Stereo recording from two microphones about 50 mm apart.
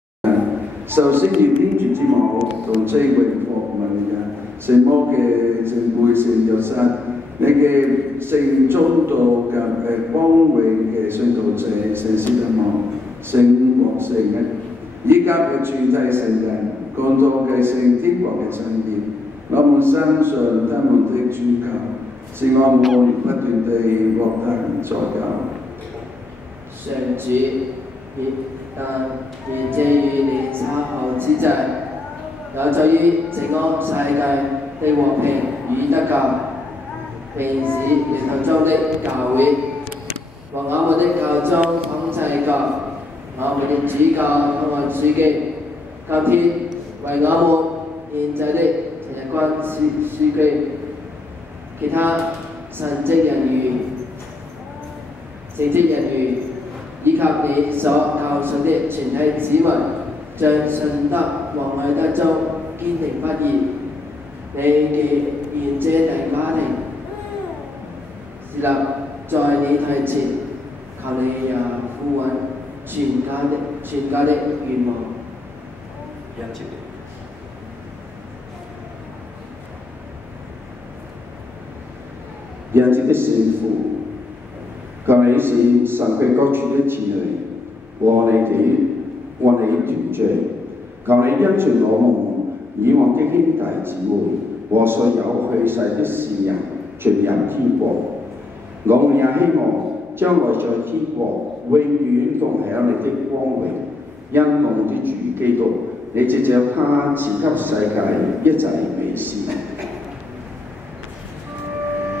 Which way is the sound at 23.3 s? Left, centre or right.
Right.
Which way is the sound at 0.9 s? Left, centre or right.
Right.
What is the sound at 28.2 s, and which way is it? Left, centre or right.
A man's voice, right.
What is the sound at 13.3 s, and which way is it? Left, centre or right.
Speech, right.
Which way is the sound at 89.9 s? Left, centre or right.
Right.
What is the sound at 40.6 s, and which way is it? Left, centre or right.
A man's voice, right.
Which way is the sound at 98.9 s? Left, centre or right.
Right.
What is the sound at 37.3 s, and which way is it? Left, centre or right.
A man's voice, right.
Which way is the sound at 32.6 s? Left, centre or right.
Right.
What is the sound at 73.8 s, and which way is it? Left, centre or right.
A man's voice, right.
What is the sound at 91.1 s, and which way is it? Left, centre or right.
A man's voice, right.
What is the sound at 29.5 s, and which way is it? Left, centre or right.
A man's voice, right.